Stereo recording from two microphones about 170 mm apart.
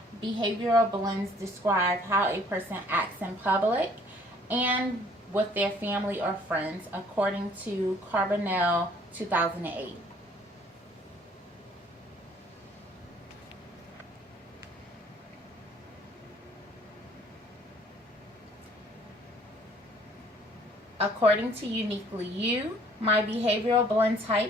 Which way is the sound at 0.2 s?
25° right (ahead or behind).